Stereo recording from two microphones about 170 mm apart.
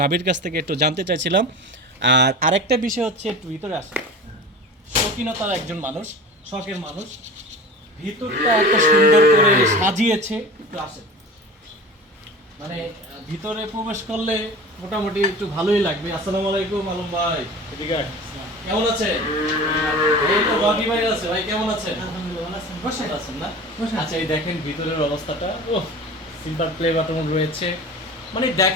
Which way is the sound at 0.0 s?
70° right (ahead or behind).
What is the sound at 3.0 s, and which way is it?
Speech, 5° right (ahead or behind).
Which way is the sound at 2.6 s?
65° right (ahead or behind).